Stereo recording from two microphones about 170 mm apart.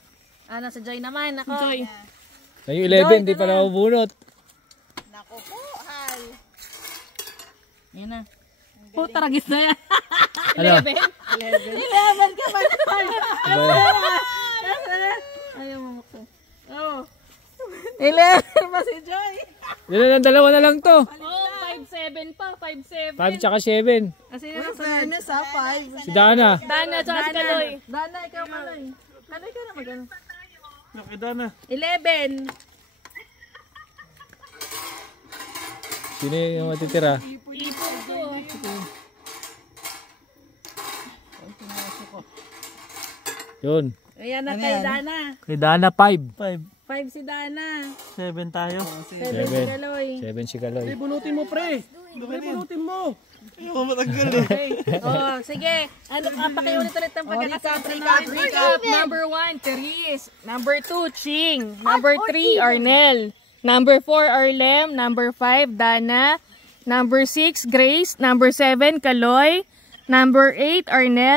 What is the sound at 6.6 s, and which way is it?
Cutlery, 75° right (ahead or behind).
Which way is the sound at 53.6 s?
55° left (ahead or behind).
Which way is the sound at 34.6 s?
5° right (ahead or behind).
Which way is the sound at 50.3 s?
35° left (ahead or behind).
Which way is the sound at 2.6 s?
30° left (ahead or behind).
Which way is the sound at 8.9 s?
35° left (ahead or behind).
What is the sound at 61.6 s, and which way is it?
A woman's voice, 15° left (ahead or behind).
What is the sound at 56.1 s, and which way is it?
A woman's voice, 20° left (ahead or behind).